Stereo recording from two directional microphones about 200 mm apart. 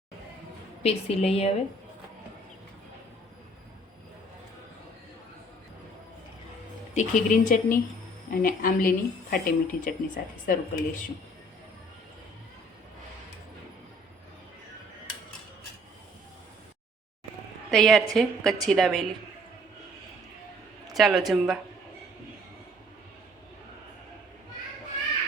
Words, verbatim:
પીસી લઈએ હવે. તીખી ગ્રીન ચટણી અને આંબલીની ખાટી મીઠી ચટણી સાથે સર્વ કરી લઈશું. તૈયાર છે કચ્છી દાબેલી. ચાલો જમવા.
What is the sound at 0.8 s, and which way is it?
Speech, 30° left (ahead or behind).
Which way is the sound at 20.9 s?
Centre (ahead or behind).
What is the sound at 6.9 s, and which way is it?
A woman's voice, 40° left (ahead or behind).